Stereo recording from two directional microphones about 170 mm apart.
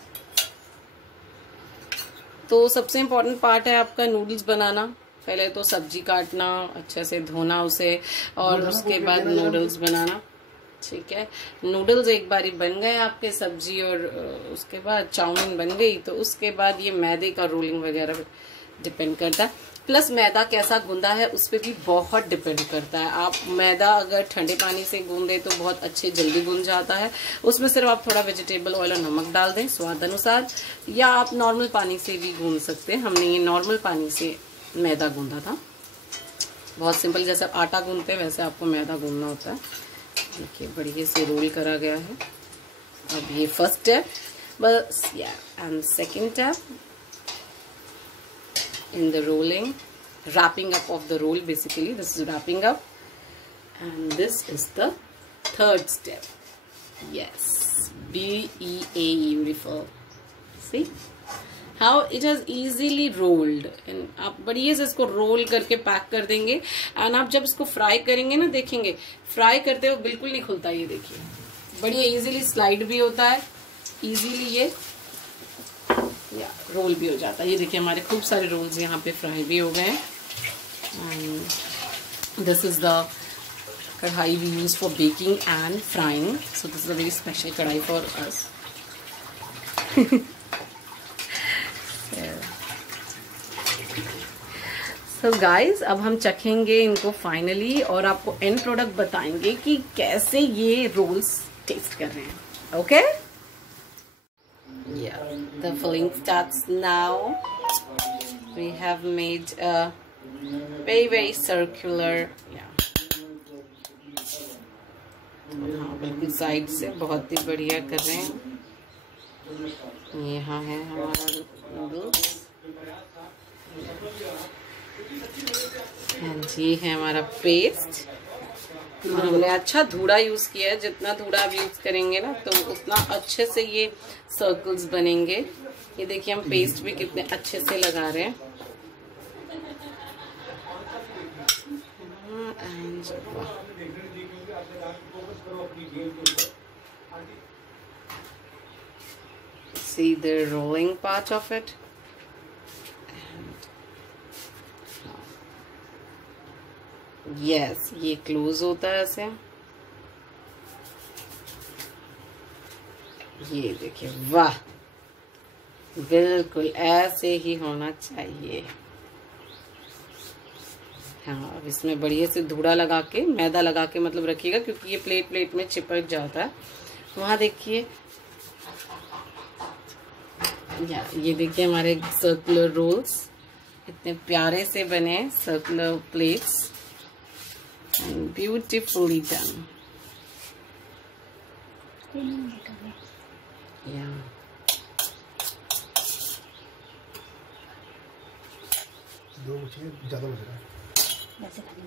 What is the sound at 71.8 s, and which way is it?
A woman's voice, 25° left (ahead or behind).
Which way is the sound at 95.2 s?
Centre (ahead or behind).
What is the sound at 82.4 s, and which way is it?
A woman's voice, 20° left (ahead or behind).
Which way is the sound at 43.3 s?
15° left (ahead or behind).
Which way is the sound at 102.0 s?
5° left (ahead or behind).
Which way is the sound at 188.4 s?
10° left (ahead or behind).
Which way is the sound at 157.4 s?
10° left (ahead or behind).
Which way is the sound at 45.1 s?
20° left (ahead or behind).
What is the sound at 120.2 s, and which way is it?
Speech, 5° left (ahead or behind).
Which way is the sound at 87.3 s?
20° left (ahead or behind).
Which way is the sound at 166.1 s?
5° left (ahead or behind).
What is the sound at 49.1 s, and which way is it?
Speech, 20° left (ahead or behind).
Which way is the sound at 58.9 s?
40° left (ahead or behind).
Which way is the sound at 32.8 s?
15° left (ahead or behind).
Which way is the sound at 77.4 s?
35° left (ahead or behind).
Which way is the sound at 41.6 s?
20° left (ahead or behind).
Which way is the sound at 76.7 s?
25° left (ahead or behind).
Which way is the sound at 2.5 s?
20° left (ahead or behind).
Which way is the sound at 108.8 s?
5° right (ahead or behind).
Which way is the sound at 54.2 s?
45° left (ahead or behind).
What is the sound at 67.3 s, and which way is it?
A woman's voice, 30° left (ahead or behind).